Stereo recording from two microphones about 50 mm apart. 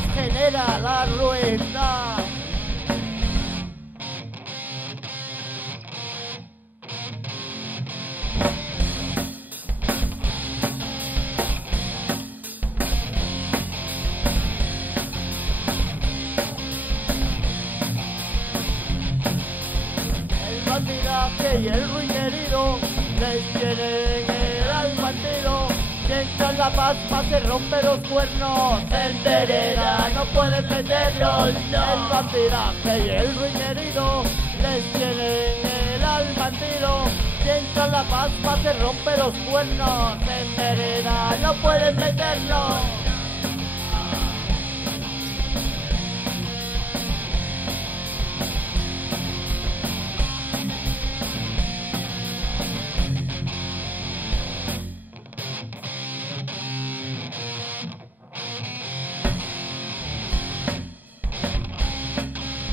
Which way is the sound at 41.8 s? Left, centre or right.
Right.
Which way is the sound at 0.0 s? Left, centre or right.
Right.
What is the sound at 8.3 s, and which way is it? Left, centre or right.
Music, right.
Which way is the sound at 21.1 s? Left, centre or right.
Right.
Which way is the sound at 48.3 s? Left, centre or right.
Right.